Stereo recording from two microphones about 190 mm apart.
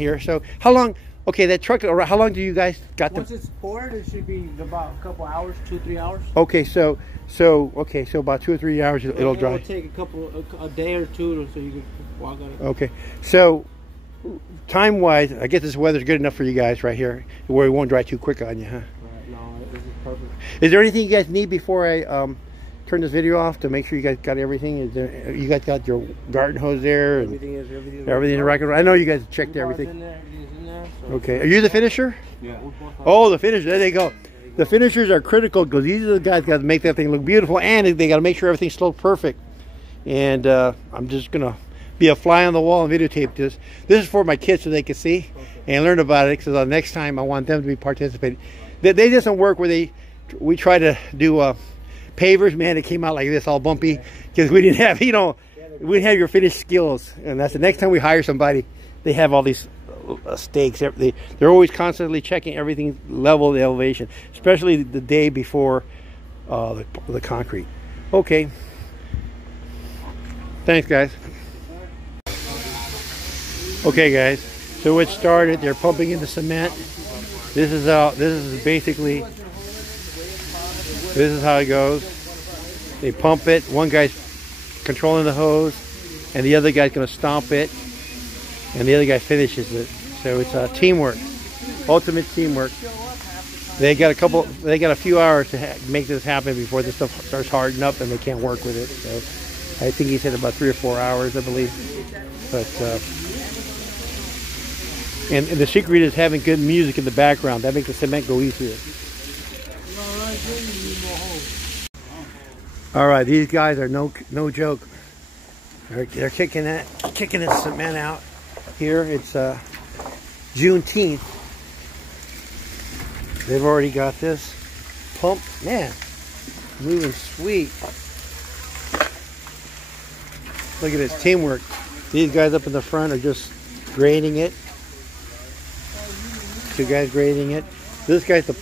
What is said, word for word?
here. So how long? Okay, that truck. How long do you guys got? Once the, it's poured, it should be about a couple hours, two three hours. Okay, so so okay, so about two or three hours it'll, it'll dry. It'll take a couple a, a day or two so you can walk on it. Okay, so time wise, I guess this weather's good enough for you guys right here, where it won't dry too quick on you, huh? Right. No, this is perfect. Is there anything you guys need before I um? turn this video off to make sure you guys got everything? Is there, you guys got your garden hose there? And everything is everything. Everything in record. I know you guys checked everything. In there, in there, so okay. Are you the finisher? Yeah. Oh, the finisher. There they go. The finishers are critical because these are the guys got to make that thing look beautiful, and they got to make sure everything's sloped perfect. And uh, I'm just gonna be a fly on the wall and videotape this. This is for my kids so they can see okay. and learn about it. Because the next time I want them to be participating. They, they doesn't work where they we try to do. Uh, pavers, man, it came out like this, all bumpy, because we didn't have, you know, we didn't have your finished skills. And that's the next time we hire somebody, they have all these uh, stakes. They, they're always constantly checking everything level, the elevation, especially the day before uh, the, the concrete. Okay. Thanks, guys. Okay, guys. So it started. They're pumping in the cement. This is uh, this is basically. This is how it goes. They pump it. One guy's controlling the hose, and the other guy's going to stomp it, and the other guy finishes it. So it's uh, teamwork, ultimate teamwork. They got a couple. They got a few hours to ha make this happen before this stuff starts hardening up, and they can't work with it. So I think he said about three or four hours, I believe. But uh, and, and the secret is having good music in the background. That makes the cement go easier. All right, these guys are no no joke. They're, they're kicking that kicking this cement out here. It's uh, Juneteenth. They've already got this pump. Man, moving sweet. Look at this teamwork. These guys up in the front are just grading it. Two guys grading it. This guy's the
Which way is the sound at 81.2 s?
Centre (ahead or behind).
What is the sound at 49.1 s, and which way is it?
Speech, 15° left (ahead or behind).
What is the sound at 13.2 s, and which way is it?
Speech, 15° left (ahead or behind).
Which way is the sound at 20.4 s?
5° left (ahead or behind).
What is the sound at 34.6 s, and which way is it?
Speech, 20° left (ahead or behind).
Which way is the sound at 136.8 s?
Centre (ahead or behind).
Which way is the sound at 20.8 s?
20° left (ahead or behind).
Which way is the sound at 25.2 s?
15° right (ahead or behind).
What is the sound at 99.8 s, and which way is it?
Speech, 10° left (ahead or behind).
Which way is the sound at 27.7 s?
10° left (ahead or behind).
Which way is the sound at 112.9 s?
5° left (ahead or behind).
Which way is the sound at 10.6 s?
30° right (ahead or behind).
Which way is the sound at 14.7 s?
10° left (ahead or behind).